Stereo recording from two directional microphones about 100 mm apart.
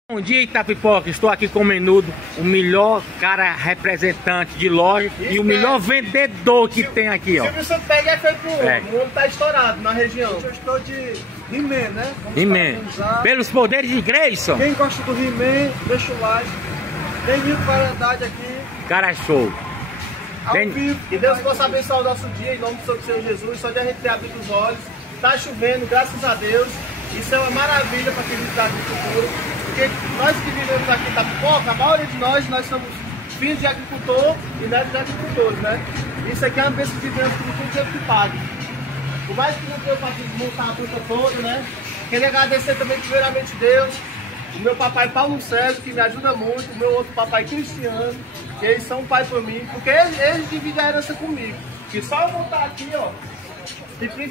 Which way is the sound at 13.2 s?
30° right (ahead or behind).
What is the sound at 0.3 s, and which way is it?
Speech, 10° right (ahead or behind).